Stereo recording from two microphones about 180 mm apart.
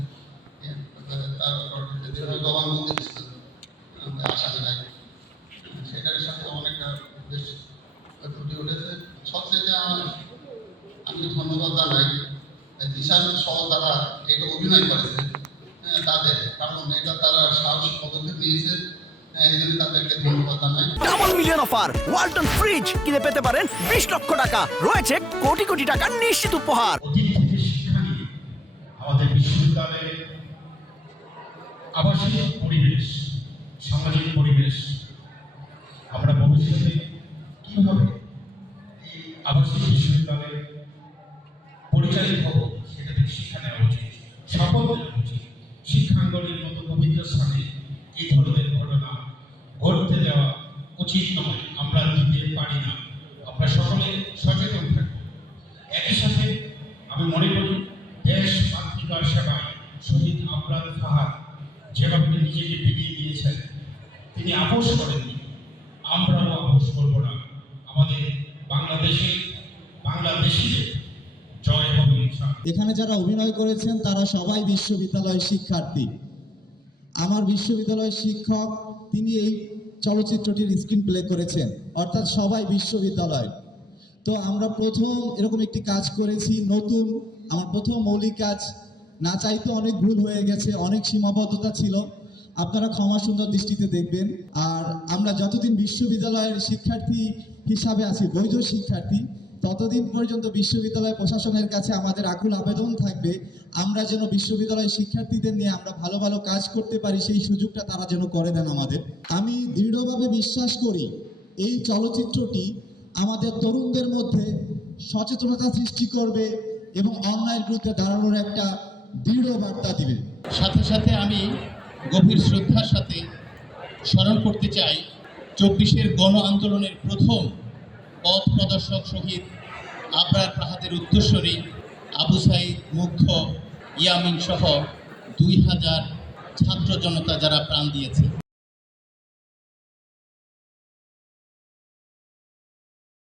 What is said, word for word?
জবানবন্দি দিচ্ছিল আসামি নাই, সেটার সাথে অনেকটা বেশ ফুটে উঠেছে। সবচেয়ে আমি ধন্যবাদ জানাই বিশাল সহ তারা এটা অভিনয় করেছে তাদের, কারণ এটা তারা সাহস পদক্ষেপ নিয়েছে, তাদেরকে ধন্যবাদ জানাই। Double million offer Walton fridge কিনে পেতে পারেন বিশ লক্ষ টাকা, রয়েছে কোটি কোটি টাকার নিশ্চিত উপহার। অতীত থেকে শিক্ষা নিয়ে আমাদের বিশ্ববিদ্যালয়ে আবাসিক পরিবেশ, সামাজিক পরিবেশ, আমরা ভবিষ্যতে কিভাবে এই আবাসিক বিশ্ববিদ্যালয়ে পরিচালিত হব সেটা থেকে শিক্ষা নেওয়া উচিত, শপথ নেওয়া উচিত। শিক্ষাঙ্গনের মতো পবিত্র স্থানে এই ধরনের ঘটনা ঘটতে দেওয়া উচিত নয়, আমরা দিতে পারি না। আমরা সকলে সচেতন থাকব। একই সাথে আমি মনে করি দেশ মাতৃকার সেবায় শহীদ আমরাদ ফাহাদ যেভাবে নিজেকে বিলিয়ে দিয়েছেন, তিনি আপোষ করেননি, আমরাও আপোষ করব না। আমাদের বাংলাদেশে বাংলাদেশিদের জয় হবে। এখানে যারা অভিনয় করেছেন তারা সবাই বিশ্ববিদ্যালয়ের শিক্ষার্থী। আমার বিশ্ববিদ্যালয়ের শিক্ষক তিনি এই চলচ্চিত্রটির স্ক্রিন প্লে করেছেন, অর্থাৎ সবাই বিশ্ববিদ্যালয়। তো আমরা প্রথম এরকম একটি কাজ করেছি, নতুন আমার প্রথম মৌলিক কাজ, না চাইতে অনেক ভুল হয়ে গেছে, অনেক সীমাবদ্ধতা ছিল, আপনারা ক্ষমা সুন্দর দৃষ্টিতে দেখবেন। আর আমরা যতদিন বিশ্ববিদ্যালয়ের শিক্ষার্থী হিসাবে আছি, বৈধ শিক্ষার্থী, ততদিন পর্যন্ত বিশ্ববিদ্যালয় প্রশাসনের কাছে আমাদের আকুল আবেদন থাকবে আমরা যেন বিশ্ববিদ্যালয়ের শিক্ষার্থীদের নিয়ে আমরা ভালো ভালো কাজ করতে পারি, সেই সুযোগটা তারা যেন করে দেন আমাদের। আমি দৃঢ়ভাবে বিশ্বাস করি এই চলচ্চিত্রটি আমাদের তরুণদের মধ্যে সচেতনতা সৃষ্টি করবে এবং অন্যায়ের বিরুদ্ধে দাঁড়ানোর একটা দৃঢ় বার্তা দিবে। সাথে সাথে আমি গভীর শ্রদ্ধার সাথে স্মরণ করতে চাই চব্বিশের গণ আন্দোলনের প্রথম পথ প্রদর্শক শহীদ আবরার ফাহাদের উত্তরসূরি আবু সাইদ, মুগ্ধ, ইয়ামিন সহ দুই হাজার ছাত্র জনতা যারা প্রাণ দিয়েছে।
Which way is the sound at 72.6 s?
65° left (ahead or behind).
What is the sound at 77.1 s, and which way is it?
A man's voice, 65° left (ahead or behind).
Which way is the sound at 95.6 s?
65° left (ahead or behind).